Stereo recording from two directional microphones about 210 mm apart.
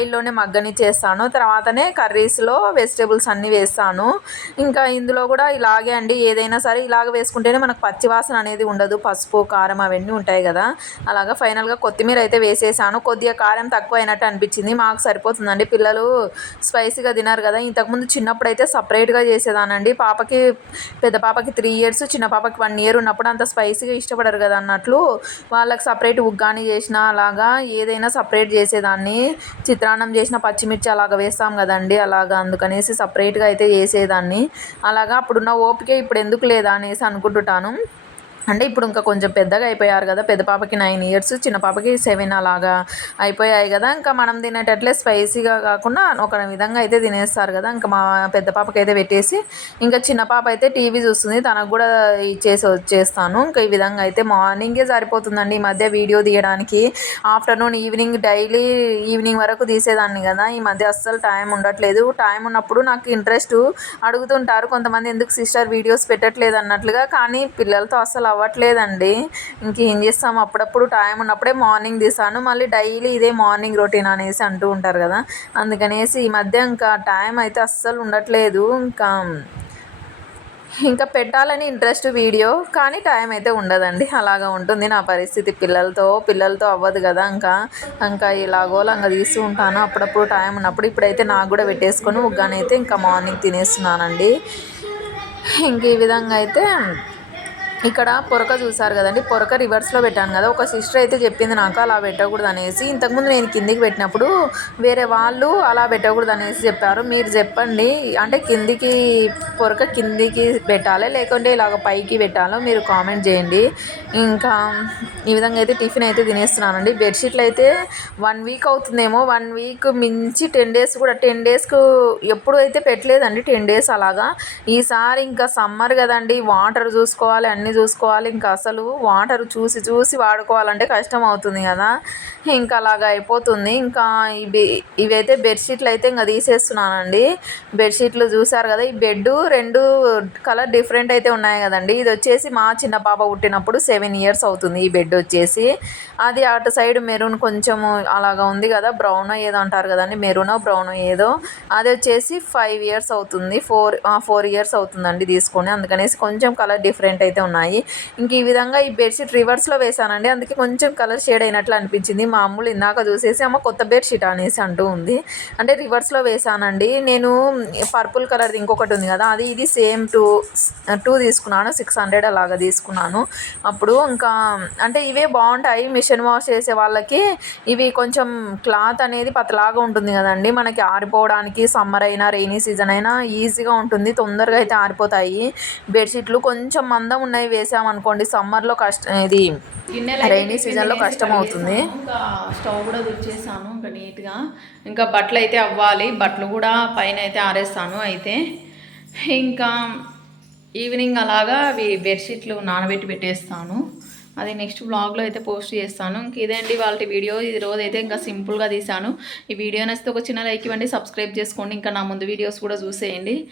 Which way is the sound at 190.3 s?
20° left (ahead or behind).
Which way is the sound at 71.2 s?
15° left (ahead or behind).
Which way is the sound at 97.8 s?
15° left (ahead or behind).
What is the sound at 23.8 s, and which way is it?
A woman's voice, 20° left (ahead or behind).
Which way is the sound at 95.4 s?
20° left (ahead or behind).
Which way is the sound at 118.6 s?
15° left (ahead or behind).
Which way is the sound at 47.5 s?
15° left (ahead or behind).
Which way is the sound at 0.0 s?
15° left (ahead or behind).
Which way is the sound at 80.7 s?
15° left (ahead or behind).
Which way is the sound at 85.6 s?
15° left (ahead or behind).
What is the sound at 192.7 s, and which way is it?
Speech, 10° right (ahead or behind).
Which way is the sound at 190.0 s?
5° right (ahead or behind).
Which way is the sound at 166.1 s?
15° left (ahead or behind).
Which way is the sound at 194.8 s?
Centre (ahead or behind).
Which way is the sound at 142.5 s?
10° left (ahead or behind).